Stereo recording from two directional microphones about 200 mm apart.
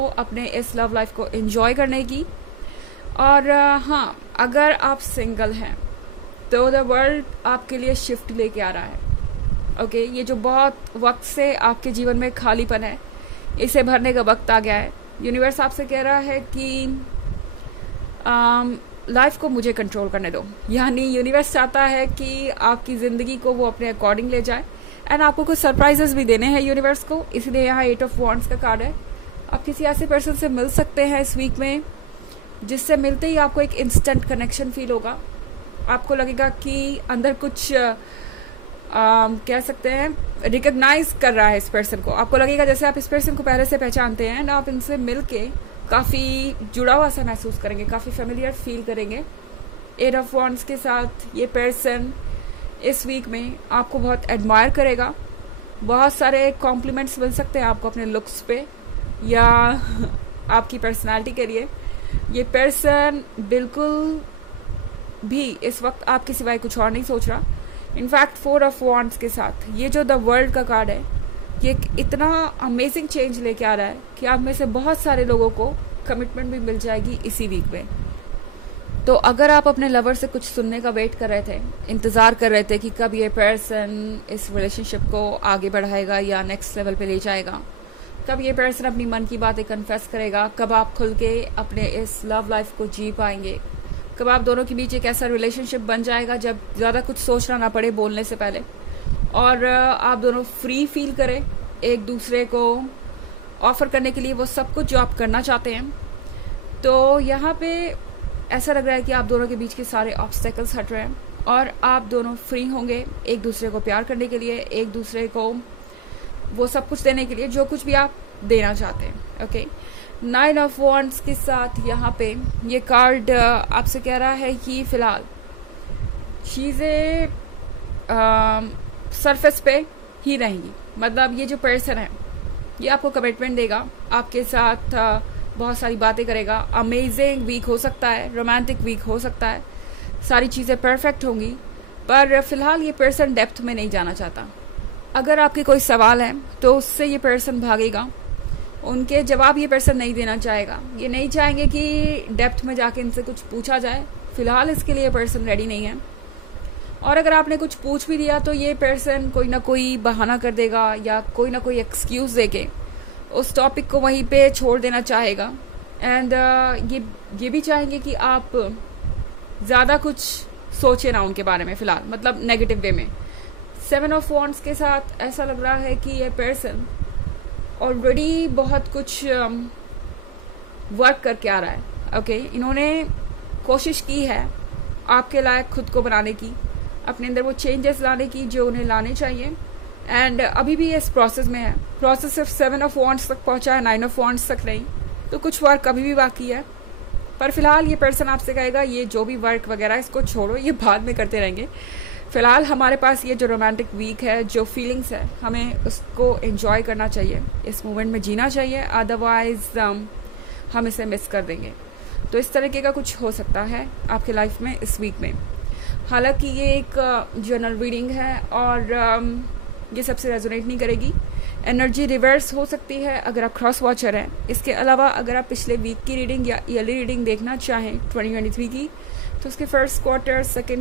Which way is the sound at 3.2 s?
55° right (ahead or behind).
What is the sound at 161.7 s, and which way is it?
A woman's voice, 50° right (ahead or behind).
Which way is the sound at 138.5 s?
45° right (ahead or behind).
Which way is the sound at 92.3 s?
50° right (ahead or behind).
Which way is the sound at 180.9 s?
50° right (ahead or behind).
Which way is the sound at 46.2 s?
55° right (ahead or behind).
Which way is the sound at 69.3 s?
55° right (ahead or behind).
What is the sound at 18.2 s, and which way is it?
Speech, 55° right (ahead or behind).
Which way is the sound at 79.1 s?
50° right (ahead or behind).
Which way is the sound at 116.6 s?
55° right (ahead or behind).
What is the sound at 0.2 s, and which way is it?
Speech, 55° right (ahead or behind).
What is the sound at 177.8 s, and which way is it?
A woman's voice, 50° right (ahead or behind).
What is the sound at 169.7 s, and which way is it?
A woman's voice, 55° right (ahead or behind).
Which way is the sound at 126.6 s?
55° right (ahead or behind).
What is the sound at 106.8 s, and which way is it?
A woman's voice, 55° right (ahead or behind).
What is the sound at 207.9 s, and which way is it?
A woman's voice, 50° right (ahead or behind).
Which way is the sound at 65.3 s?
55° right (ahead or behind).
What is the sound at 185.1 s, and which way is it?
Speech, 55° right (ahead or behind).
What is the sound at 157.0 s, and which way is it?
A woman's voice, 55° right (ahead or behind).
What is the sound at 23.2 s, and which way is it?
A woman's voice, 55° right (ahead or behind).